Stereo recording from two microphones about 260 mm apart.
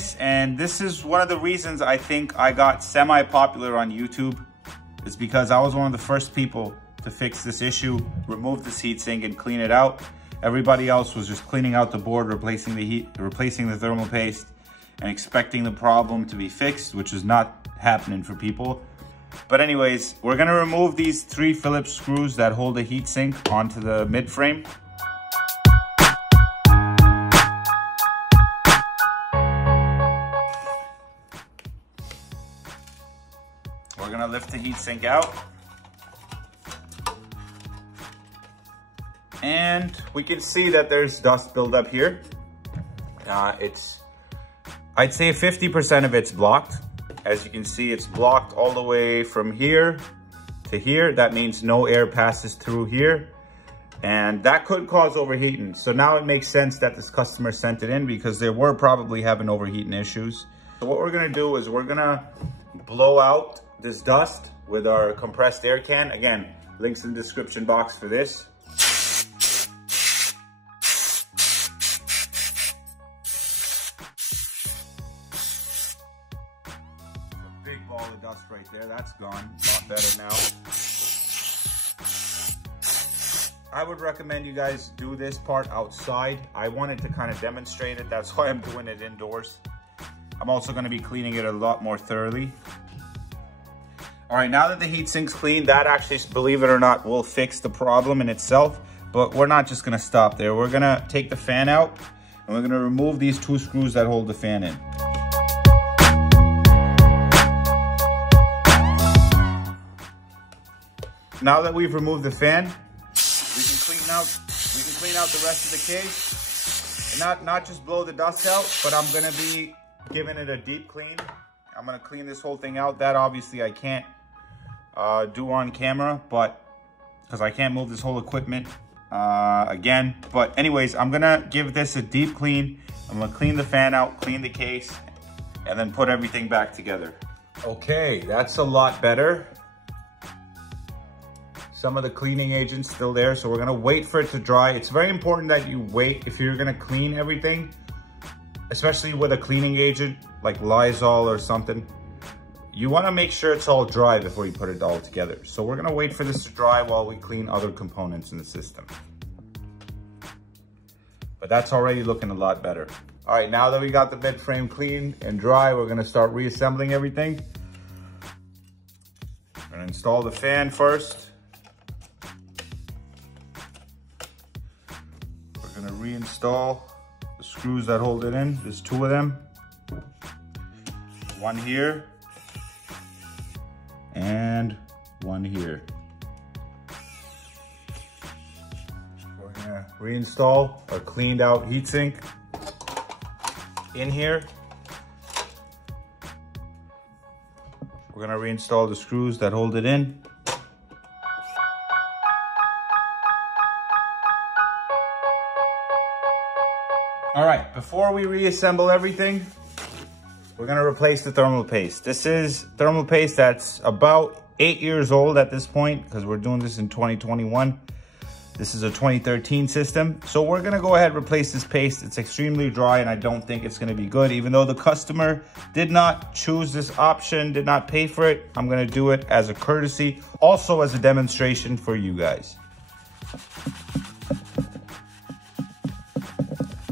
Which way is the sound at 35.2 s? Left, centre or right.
Centre.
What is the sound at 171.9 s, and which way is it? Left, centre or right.
Music, centre.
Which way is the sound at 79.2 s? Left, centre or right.
Centre.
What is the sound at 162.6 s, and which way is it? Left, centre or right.
Speech, centre.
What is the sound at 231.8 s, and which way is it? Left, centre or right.
A man's voice, centre.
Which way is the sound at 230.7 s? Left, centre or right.
Centre.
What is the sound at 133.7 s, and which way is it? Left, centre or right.
Speech, centre.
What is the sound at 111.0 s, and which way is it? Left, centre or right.
Music, centre.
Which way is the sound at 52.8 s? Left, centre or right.
Centre.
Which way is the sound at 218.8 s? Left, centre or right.
Centre.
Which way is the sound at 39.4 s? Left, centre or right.
Centre.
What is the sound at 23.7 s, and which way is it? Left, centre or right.
Speech, centre.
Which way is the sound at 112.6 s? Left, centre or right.
Centre.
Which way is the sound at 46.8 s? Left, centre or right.
Centre.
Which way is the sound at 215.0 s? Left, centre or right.
Centre.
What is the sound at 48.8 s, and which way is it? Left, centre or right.
Speech, centre.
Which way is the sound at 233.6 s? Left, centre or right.
Centre.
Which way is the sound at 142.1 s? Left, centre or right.
Centre.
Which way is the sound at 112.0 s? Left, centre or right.
Centre.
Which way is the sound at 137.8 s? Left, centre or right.
Centre.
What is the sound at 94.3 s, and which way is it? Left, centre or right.
A man's voice, centre.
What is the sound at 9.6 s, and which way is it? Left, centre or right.
A man's voice, centre.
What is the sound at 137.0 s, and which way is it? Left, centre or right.
Music, centre.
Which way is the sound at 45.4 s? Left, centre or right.
Centre.